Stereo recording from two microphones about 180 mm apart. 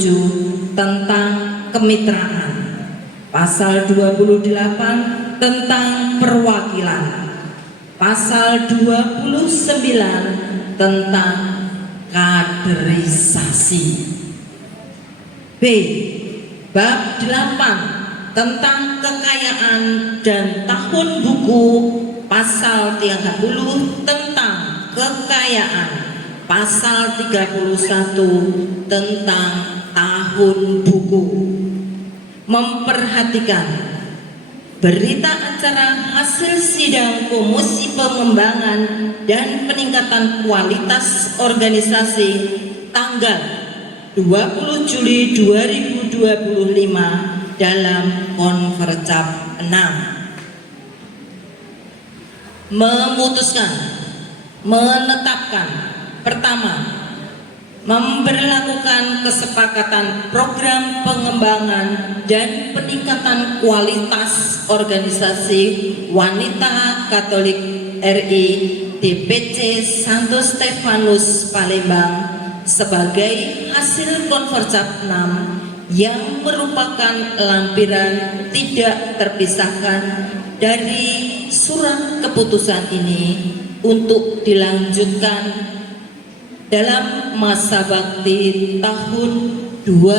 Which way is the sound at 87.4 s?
40° left (ahead or behind).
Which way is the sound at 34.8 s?
35° left (ahead or behind).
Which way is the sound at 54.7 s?
40° left (ahead or behind).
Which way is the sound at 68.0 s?
40° left (ahead or behind).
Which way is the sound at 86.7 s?
40° left (ahead or behind).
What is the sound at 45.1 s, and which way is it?
A man's voice, 40° left (ahead or behind).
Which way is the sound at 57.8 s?
40° left (ahead or behind).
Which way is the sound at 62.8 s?
40° left (ahead or behind).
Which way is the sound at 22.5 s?
40° left (ahead or behind).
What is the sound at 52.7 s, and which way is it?
A man's voice, 40° left (ahead or behind).